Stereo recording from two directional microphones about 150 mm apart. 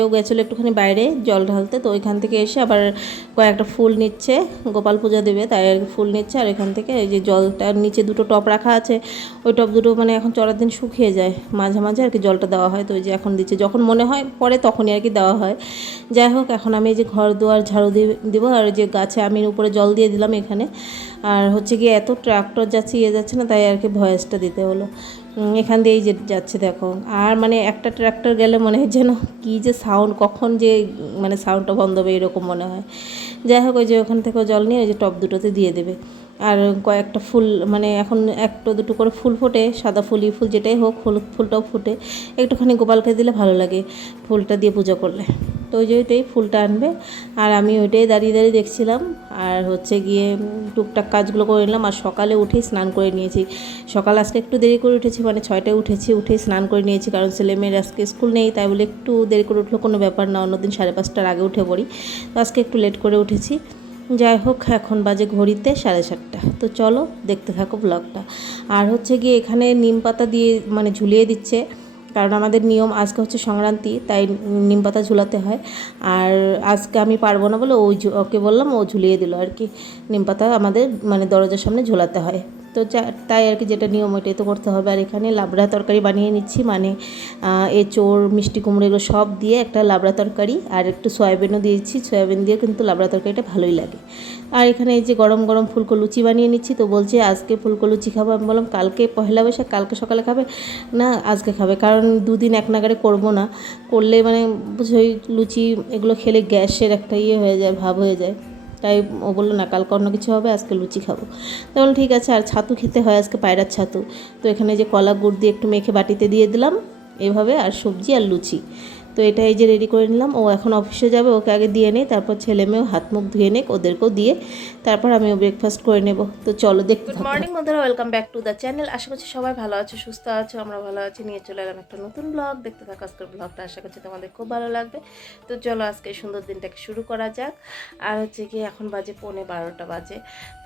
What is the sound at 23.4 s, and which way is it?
A woman's voice, 40° right (ahead or behind).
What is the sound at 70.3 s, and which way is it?
Speech, 35° right (ahead or behind).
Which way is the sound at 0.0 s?
40° right (ahead or behind).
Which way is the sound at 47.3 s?
40° right (ahead or behind).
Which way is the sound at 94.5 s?
40° right (ahead or behind).